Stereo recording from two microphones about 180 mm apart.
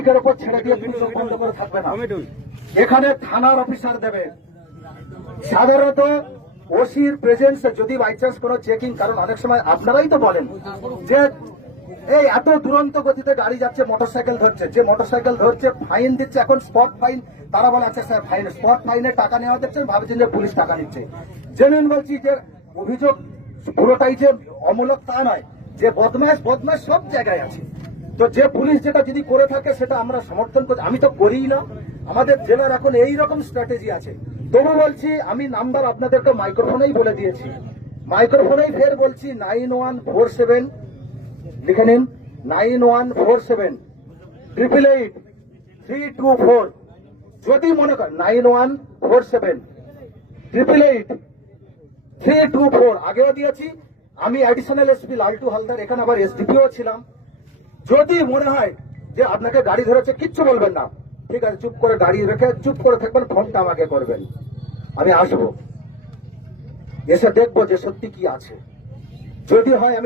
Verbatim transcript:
উপর ছেড়ে দিয়ে বন্ধ করে থাকবে না, এখানে থানার অফিসার দেবে। সাধারণত ওসির প্রেজেন্সে যদি বাই চান্স কোনো চেকিং, কারণ অনেক সময় আপনারাই তো বলেন যে এই এত দুরন্ত গতিতে গাড়ি যাচ্ছে, মোটরসাইকেল ধরছে, যে মোটরসাইকেল ধরছে ফাইন দিচ্ছে, এখন স্পট ফাইন, তারা বলে আচ্ছা স্যার ফাইন, স্পট ফাইনে টাকা নেওয়া যাচ্ছে, ভাবছেন যে পুলিশ টাকা নিচ্ছে। জেনুইন বলছি যে অভিযোগ পুরোটাই যে অমূলক তা নয়, যে বদমাশ বদমাশ সব জায়গায় আছে। তো যে পুলিশ যেটা যদি করে থাকে সেটা আমরা সমর্থন করি, আমি তো করিই না। আমাদের জেলার এখন এইরকম স্ট্র্যাটেজি আছে। তবু বলছি, আমি নাম্বার আপনাদেরকে মাইক্রোফোনেই বলে দিয়েছি, মাইক্রোফোনেই ফের বলছি, নাইন ওয়ান ফোর সেভেন লিখে নিন, nine one four seven triple eight three two four. যদি মনে করেন nine one four seven triple eight three two four, আগেও দিয়েছি। আমি অ্যাডিশনাল এসপি লালটু হালদার, এখানে আবার এসডিপিও ছিলাম। যদি মনে হয় যে আপনাকে গাড়ি ধরেছে, কিচ্ছু বলবেন না, ঠিক আছে, চুপ করে গাড়ি রেখে চুপ করে থাকবেন, ফোনটা আমাকে করবেন, আমি আসবো, এসে দেখবো যে সত্যি কি আছে। যদি হয় আমি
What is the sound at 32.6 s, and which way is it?
A man's voice, 40° left (ahead or behind).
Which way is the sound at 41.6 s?
40° left (ahead or behind).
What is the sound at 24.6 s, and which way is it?
A man's voice, 65° left (ahead or behind).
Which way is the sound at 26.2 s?
45° left (ahead or behind).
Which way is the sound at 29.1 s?
40° left (ahead or behind).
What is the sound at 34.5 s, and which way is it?
A man's voice, 70° left (ahead or behind).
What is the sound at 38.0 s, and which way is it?
A man's voice, 60° left (ahead or behind).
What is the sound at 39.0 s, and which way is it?
A man's voice, 80° left.